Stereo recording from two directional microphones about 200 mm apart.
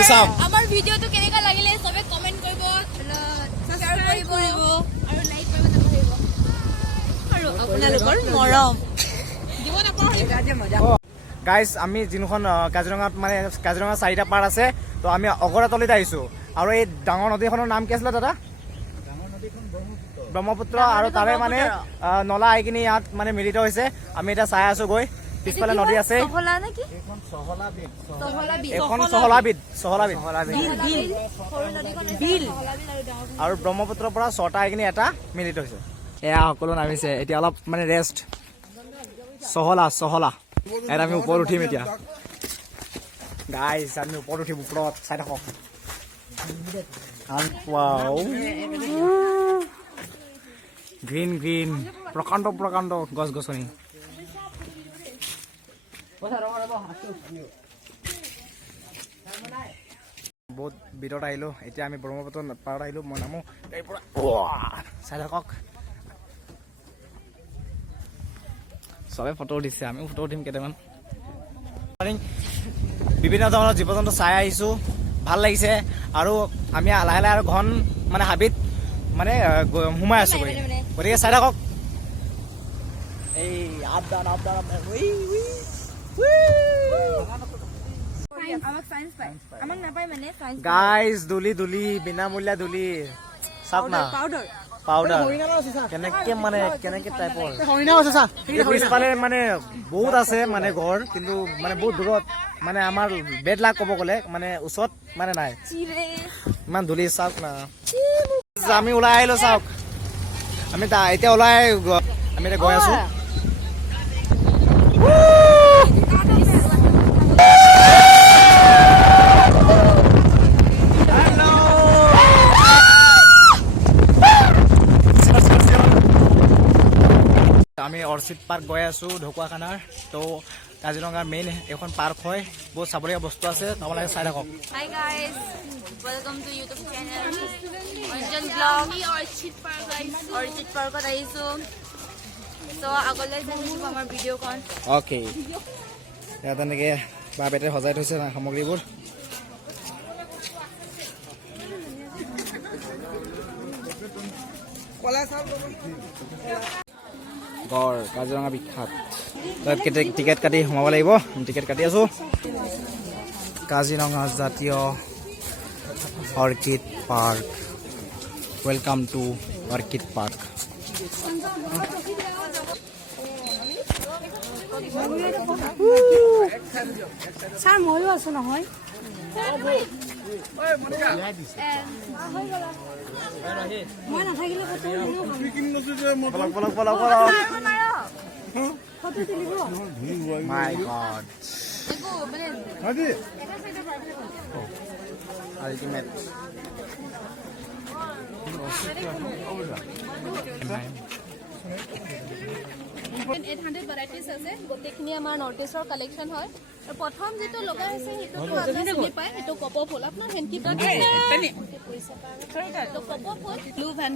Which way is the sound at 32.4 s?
35° left (ahead or behind).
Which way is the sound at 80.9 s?
Centre (ahead or behind).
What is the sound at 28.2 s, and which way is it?
A woman's voice, 40° left (ahead or behind).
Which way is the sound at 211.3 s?
55° left (ahead or behind).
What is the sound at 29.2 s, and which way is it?
Speech, centre (ahead or behind).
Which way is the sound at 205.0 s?
20° left (ahead or behind).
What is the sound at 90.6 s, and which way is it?
Speech, 10° left (ahead or behind).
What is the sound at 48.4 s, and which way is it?
Speech, 45° left (ahead or behind).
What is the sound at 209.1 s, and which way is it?
Speech, 35° left (ahead or behind).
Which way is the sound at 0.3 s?
20° right (ahead or behind).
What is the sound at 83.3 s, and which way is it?
Speech, 35° right (ahead or behind).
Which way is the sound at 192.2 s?
20° right (ahead or behind).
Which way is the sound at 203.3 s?
50° left (ahead or behind).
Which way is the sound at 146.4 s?
35° right (ahead or behind).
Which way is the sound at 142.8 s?
Centre (ahead or behind).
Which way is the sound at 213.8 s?
35° left (ahead or behind).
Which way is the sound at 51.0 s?
5° right (ahead or behind).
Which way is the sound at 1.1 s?
15° left (ahead or behind).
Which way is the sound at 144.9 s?
20° right (ahead or behind).